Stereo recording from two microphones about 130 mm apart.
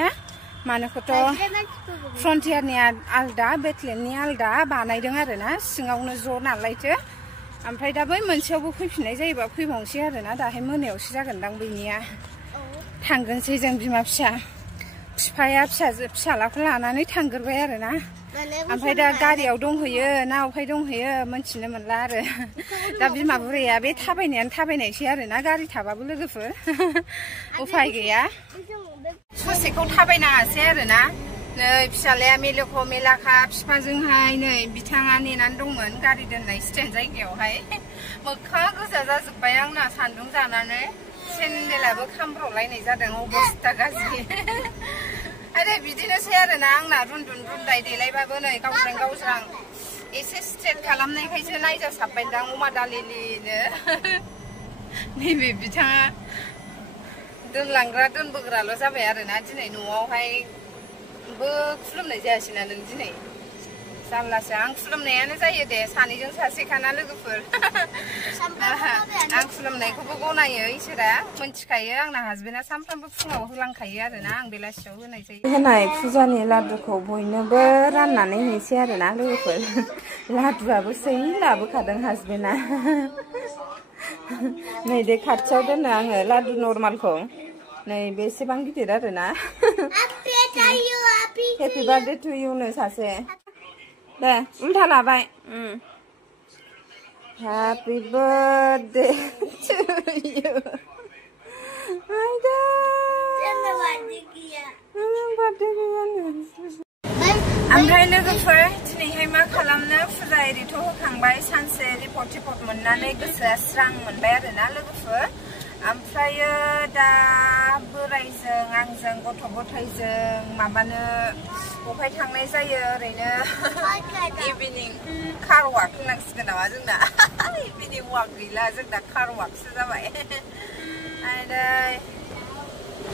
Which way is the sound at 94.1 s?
20° right (ahead or behind).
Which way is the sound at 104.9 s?
20° right (ahead or behind).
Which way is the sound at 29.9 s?
10° left (ahead or behind).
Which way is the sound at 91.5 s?
15° right (ahead or behind).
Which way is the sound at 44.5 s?
15° left (ahead or behind).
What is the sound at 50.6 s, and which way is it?
Speech, centre (ahead or behind).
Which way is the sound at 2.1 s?
Centre (ahead or behind).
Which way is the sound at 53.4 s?
30° left (ahead or behind).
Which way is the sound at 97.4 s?
25° right (ahead or behind).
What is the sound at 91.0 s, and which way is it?
Child singing, 90° right.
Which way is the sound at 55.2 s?
55° left (ahead or behind).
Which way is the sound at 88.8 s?
15° right (ahead or behind).